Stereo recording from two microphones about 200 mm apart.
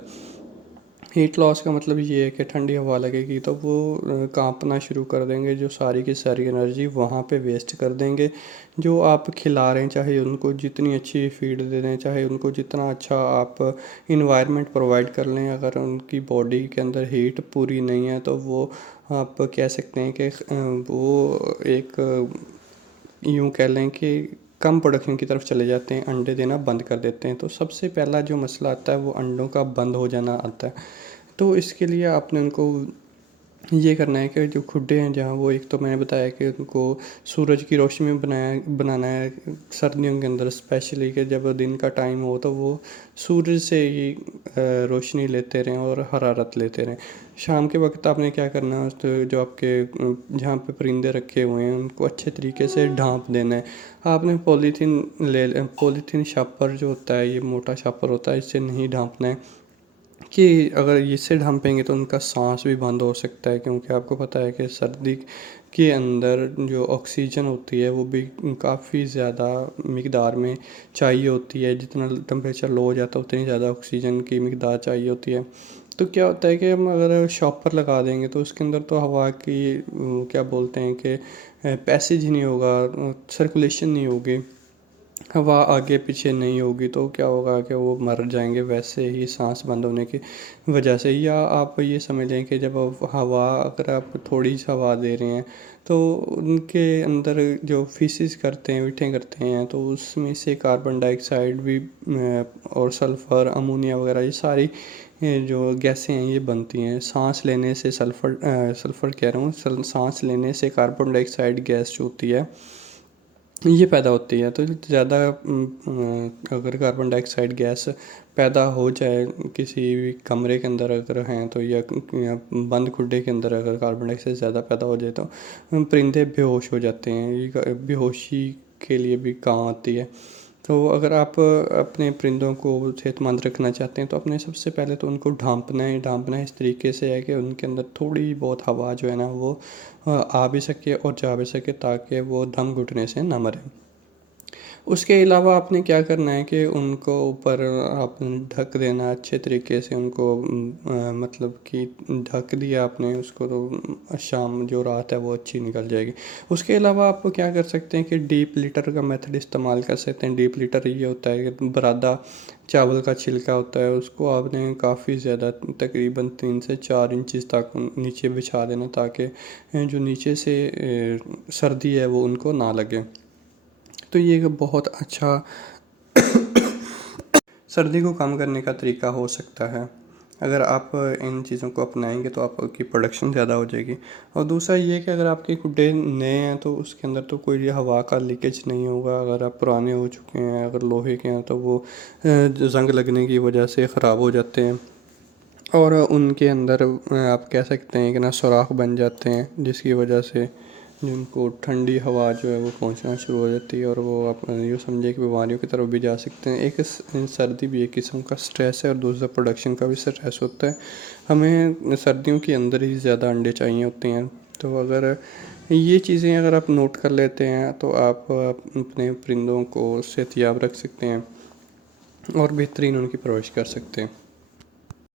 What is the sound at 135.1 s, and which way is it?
Speech, 40° right (ahead or behind).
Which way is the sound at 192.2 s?
55° right (ahead or behind).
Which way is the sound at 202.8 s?
40° right (ahead or behind).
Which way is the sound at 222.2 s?
50° right (ahead or behind).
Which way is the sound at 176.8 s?
25° right (ahead or behind).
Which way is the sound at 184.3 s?
15° right (ahead or behind).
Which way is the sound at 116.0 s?
50° right (ahead or behind).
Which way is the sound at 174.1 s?
45° right (ahead or behind).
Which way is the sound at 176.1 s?
55° right (ahead or behind).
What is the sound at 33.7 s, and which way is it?
Speech, 45° right (ahead or behind).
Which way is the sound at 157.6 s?
45° right (ahead or behind).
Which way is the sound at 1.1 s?
40° right (ahead or behind).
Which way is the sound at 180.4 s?
20° right (ahead or behind).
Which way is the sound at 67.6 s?
45° right (ahead or behind).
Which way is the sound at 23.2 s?
40° right (ahead or behind).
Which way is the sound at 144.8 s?
40° right (ahead or behind).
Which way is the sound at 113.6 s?
45° right (ahead or behind).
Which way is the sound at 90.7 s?
45° right (ahead or behind).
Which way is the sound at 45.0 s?
45° right (ahead or behind).